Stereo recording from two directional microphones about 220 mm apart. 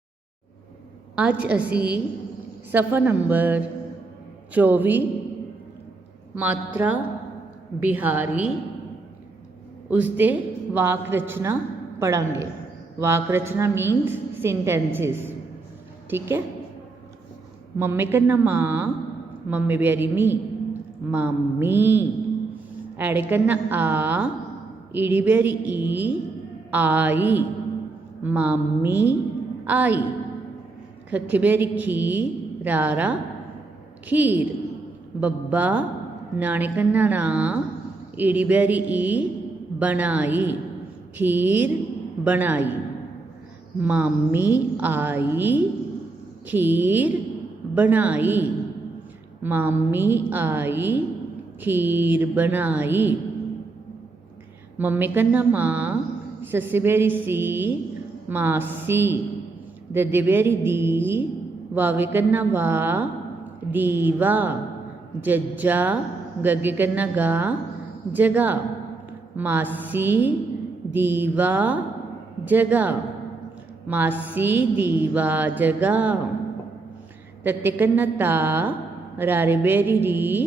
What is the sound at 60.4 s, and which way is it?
Mantra, 10° right (ahead or behind).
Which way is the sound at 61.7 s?
10° right (ahead or behind).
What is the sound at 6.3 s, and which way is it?
A woman's voice, 5° right (ahead or behind).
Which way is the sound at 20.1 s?
10° right (ahead or behind).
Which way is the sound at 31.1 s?
5° right (ahead or behind).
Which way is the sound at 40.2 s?
10° right (ahead or behind).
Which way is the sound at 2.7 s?
10° right (ahead or behind).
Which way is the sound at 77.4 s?
10° right (ahead or behind).